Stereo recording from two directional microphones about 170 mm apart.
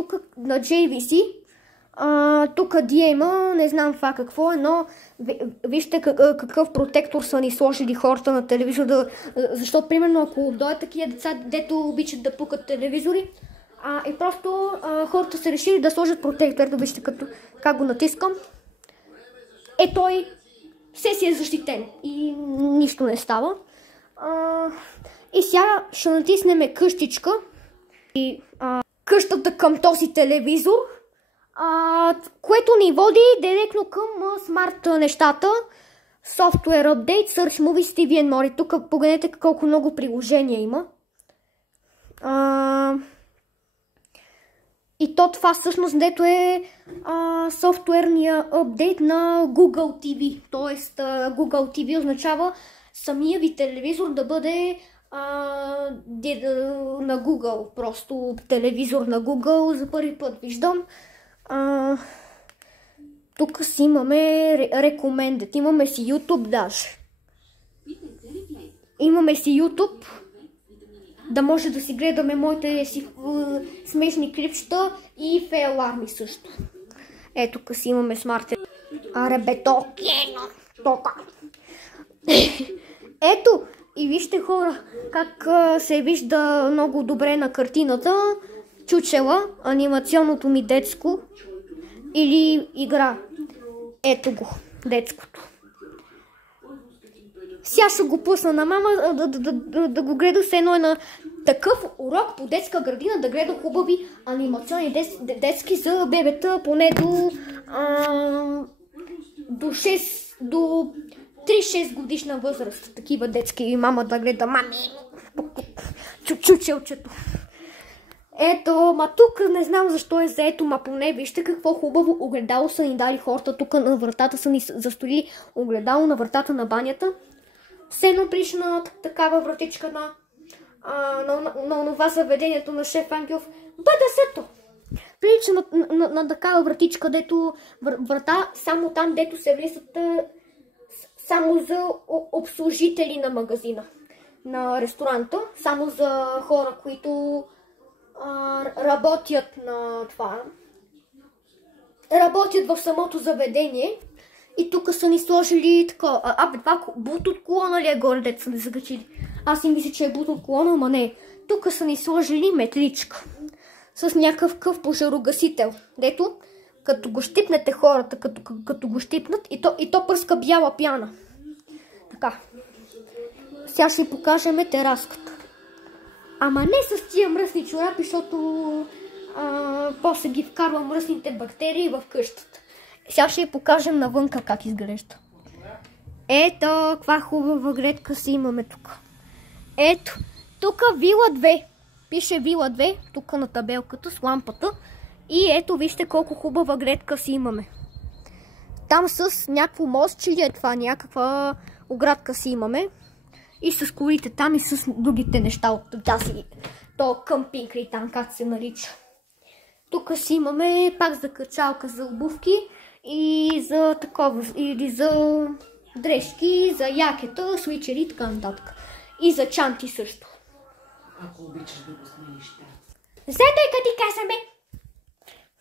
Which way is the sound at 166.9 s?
10° right (ahead or behind).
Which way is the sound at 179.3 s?
20° left (ahead or behind).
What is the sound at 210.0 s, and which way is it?
A woman's voice, 5° left (ahead or behind).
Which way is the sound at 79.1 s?
20° right (ahead or behind).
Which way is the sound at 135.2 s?
20° right (ahead or behind).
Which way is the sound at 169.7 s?
30° right (ahead or behind).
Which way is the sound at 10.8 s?
5° left (ahead or behind).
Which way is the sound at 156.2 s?
10° right (ahead or behind).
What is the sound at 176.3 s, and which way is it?
A woman's voice, 15° left (ahead or behind).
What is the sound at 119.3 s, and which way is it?
A woman's voice, 10° right (ahead or behind).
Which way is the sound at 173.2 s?
15° left (ahead or behind).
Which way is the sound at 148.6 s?
25° left (ahead or behind).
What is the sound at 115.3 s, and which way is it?
Beatboxing, 20° right (ahead or behind).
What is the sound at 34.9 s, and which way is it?
A woman's voice, 5° right (ahead or behind).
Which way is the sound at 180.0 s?
10° left (ahead or behind).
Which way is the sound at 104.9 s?
15° left (ahead or behind).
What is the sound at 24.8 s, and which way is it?
A woman's voice, 15° right (ahead or behind).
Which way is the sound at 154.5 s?
35° right (ahead or behind).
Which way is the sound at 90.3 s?
Centre (ahead or behind).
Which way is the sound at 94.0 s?
35° right (ahead or behind).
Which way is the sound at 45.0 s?
Centre (ahead or behind).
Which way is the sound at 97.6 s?
15° right (ahead or behind).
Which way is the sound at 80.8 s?
20° right (ahead or behind).